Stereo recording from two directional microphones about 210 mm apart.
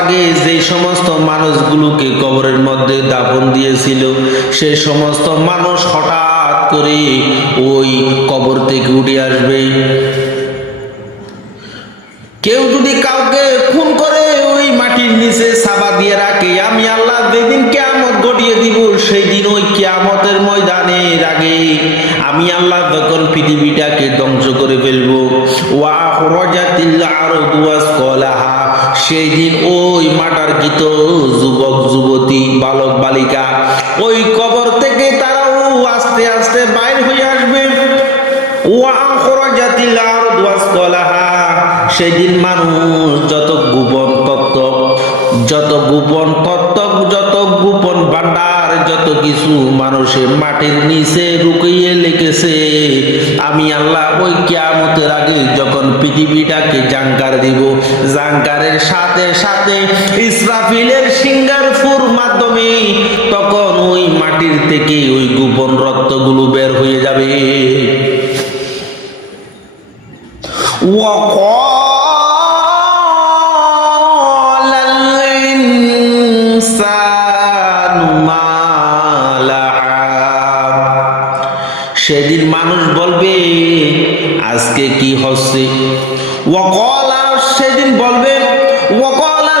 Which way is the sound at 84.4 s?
30° right (ahead or behind).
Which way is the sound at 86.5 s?
30° right (ahead or behind).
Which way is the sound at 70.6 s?
20° right (ahead or behind).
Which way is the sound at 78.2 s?
25° right (ahead or behind).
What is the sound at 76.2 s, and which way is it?
Music, 30° right (ahead or behind).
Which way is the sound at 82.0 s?
25° right (ahead or behind).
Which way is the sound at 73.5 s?
20° right (ahead or behind).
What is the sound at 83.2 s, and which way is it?
Chant, 30° right (ahead or behind).